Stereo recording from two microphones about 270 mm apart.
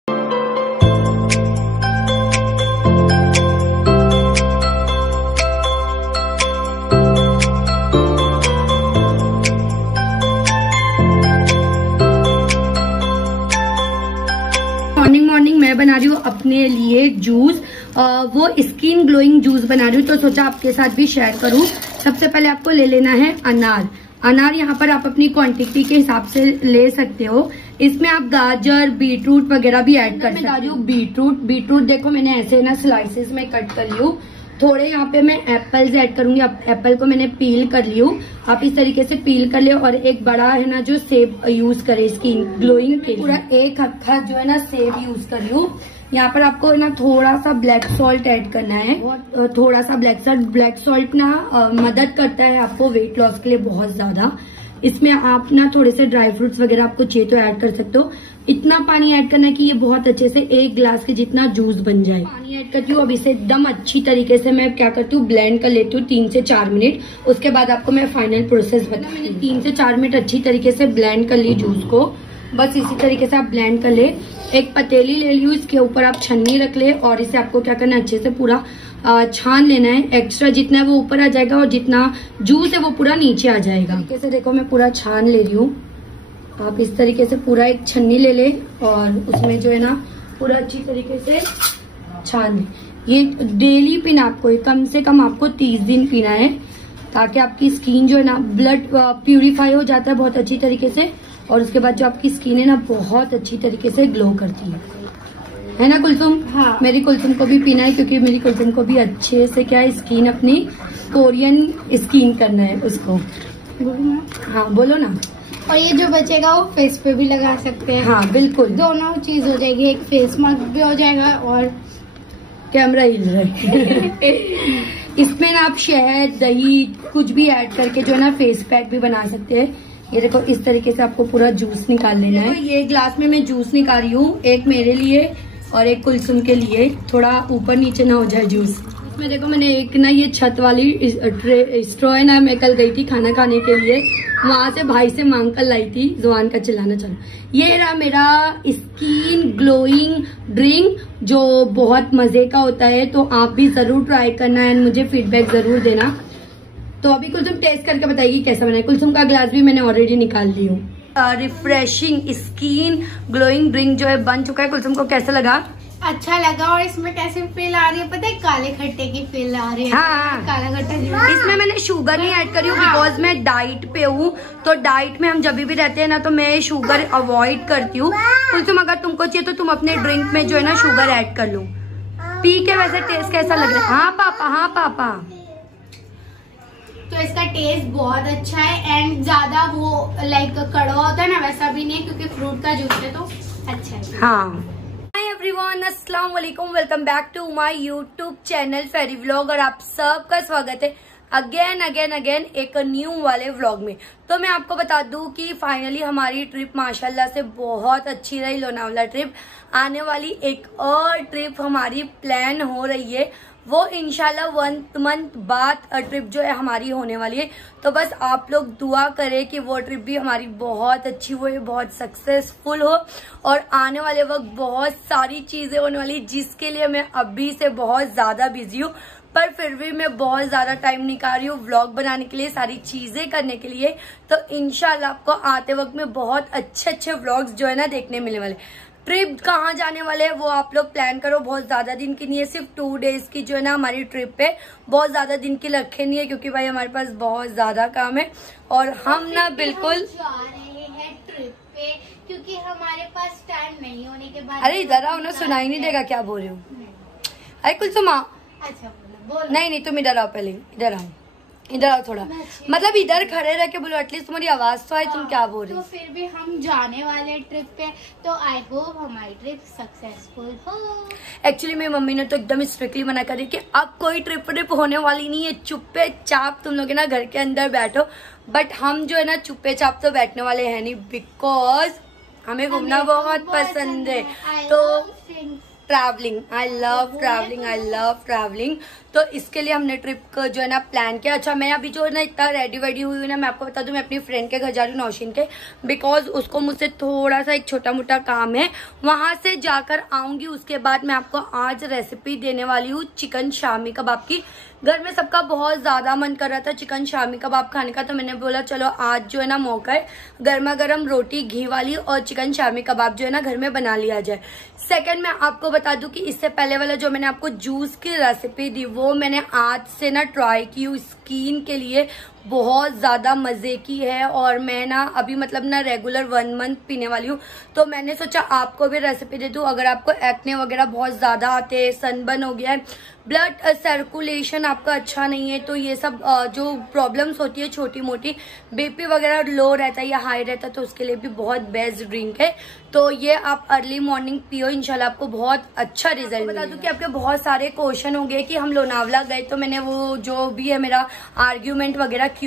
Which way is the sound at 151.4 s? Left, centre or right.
Centre.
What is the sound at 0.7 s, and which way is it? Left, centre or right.
Music, centre.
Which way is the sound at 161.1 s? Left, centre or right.
Centre.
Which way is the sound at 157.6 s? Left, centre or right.
Left.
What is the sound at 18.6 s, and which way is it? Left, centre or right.
A woman's voice, centre.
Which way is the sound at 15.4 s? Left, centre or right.
Centre.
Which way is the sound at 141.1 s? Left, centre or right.
Centre.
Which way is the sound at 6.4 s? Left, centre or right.
Centre.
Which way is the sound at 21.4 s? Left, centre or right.
Centre.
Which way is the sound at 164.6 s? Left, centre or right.
Centre.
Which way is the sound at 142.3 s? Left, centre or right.
Left.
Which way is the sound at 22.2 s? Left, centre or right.
Centre.